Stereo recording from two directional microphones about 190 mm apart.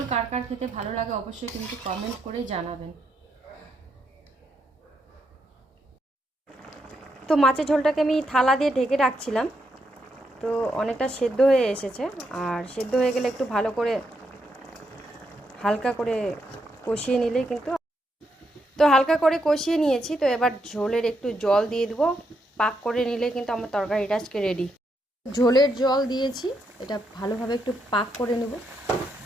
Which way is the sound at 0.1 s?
35° right (ahead or behind).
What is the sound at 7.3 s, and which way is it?
Speech, 5° left (ahead or behind).